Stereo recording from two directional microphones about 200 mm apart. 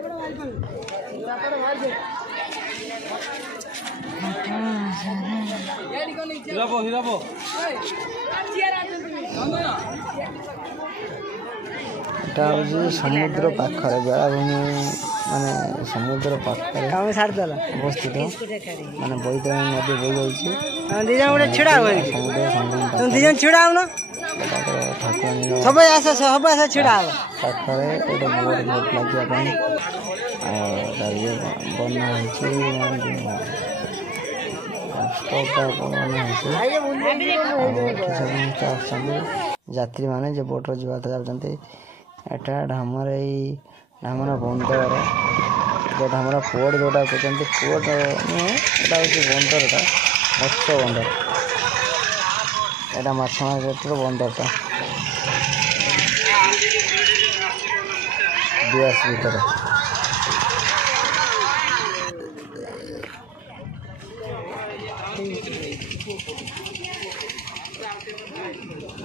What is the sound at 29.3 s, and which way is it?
Speech, 50° left (ahead or behind).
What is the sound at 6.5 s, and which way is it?
A man's voice, 30° right (ahead or behind).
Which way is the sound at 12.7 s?
20° right (ahead or behind).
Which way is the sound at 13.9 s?
5° right (ahead or behind).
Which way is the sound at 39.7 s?
15° right (ahead or behind).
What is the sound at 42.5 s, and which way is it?
Speech, 10° right (ahead or behind).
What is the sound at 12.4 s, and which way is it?
A man's voice, 30° right (ahead or behind).